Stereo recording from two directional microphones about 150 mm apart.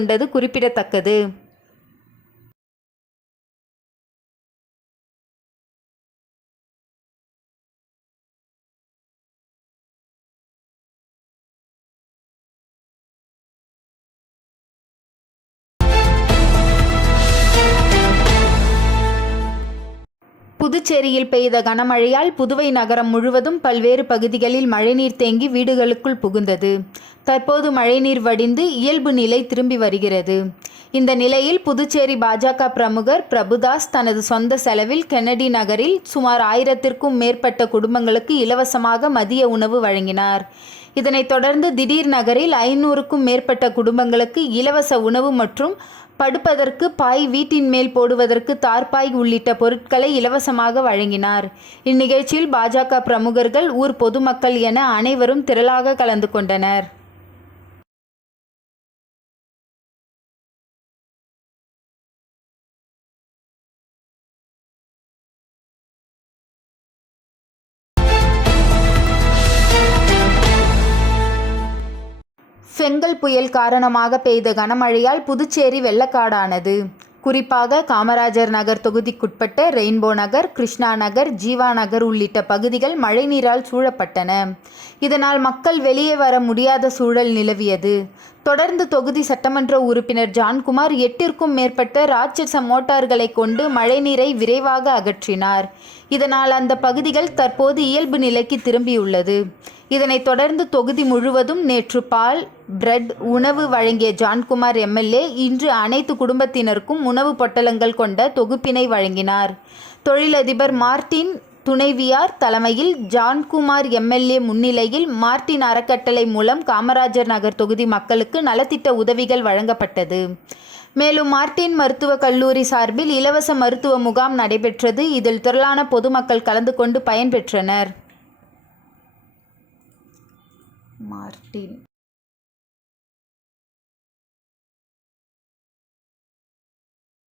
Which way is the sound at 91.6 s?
30° left (ahead or behind).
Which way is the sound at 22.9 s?
30° left (ahead or behind).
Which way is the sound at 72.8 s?
25° left (ahead or behind).